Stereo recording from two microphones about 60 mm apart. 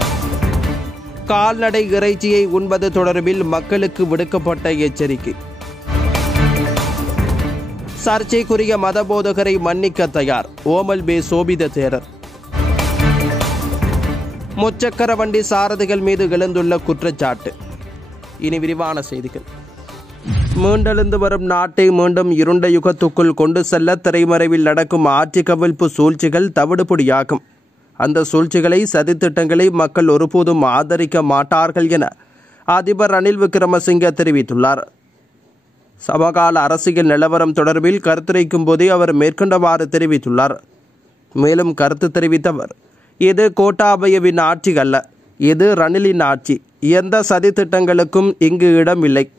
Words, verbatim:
கால்நடை இறைச்சியை உண்பது தொடர்பில் மக்களுக்கு விடுக்கப்பட்ட எச்சரிக்கை. சர்ச்சைக்குரிய மதபோதகரை மன்னிக்க தயார் ஓமல் பே சோபித தேரர். முச்சக்கர வண்டி சாரதிகள் மீது எழுந்துள்ள குற்றச்சாட்டு. இனி விரிவான செய்திகள். மீண்டெழுந்து வரும் நாட்டை மீண்டும் இருண்ட யுகத்துக்குள் கொண்டு செல்ல திரைமறைவில் நடக்கும் ஆட்சி கவிழ்ப்பு சூழ்ச்சிகள் தவிடுபொடியாகும். அந்த சூழ்ச்சிகளை சதித்திட்டங்களை மக்கள் ஒருபோதும் ஆதரிக்க மாட்டார்கள் என அதிபர் ரணில் விக்ரமசிங்க தெரிவித்துள்ளார். சமகால அரசியல் நிலவரம் தொடர்பில் கருத்துரைக்கும் போதே அவர் மேற்கொண்டவாறு தெரிவித்துள்ளார். மேலும் கருத்து தெரிவித்தவர், இது கோட்டாபயவின் ஆட்சி அல்ல, இது ரணிலின் ஆட்சி. எந்த சதித்திட்டங்களுக்கும் இங்கு இடமில்லை.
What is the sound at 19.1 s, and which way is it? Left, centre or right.
Speech, centre.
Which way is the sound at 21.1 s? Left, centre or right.
Centre.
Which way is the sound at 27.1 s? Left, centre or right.
Left.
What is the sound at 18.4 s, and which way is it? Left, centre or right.
Speech, left.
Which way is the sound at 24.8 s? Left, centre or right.
Centre.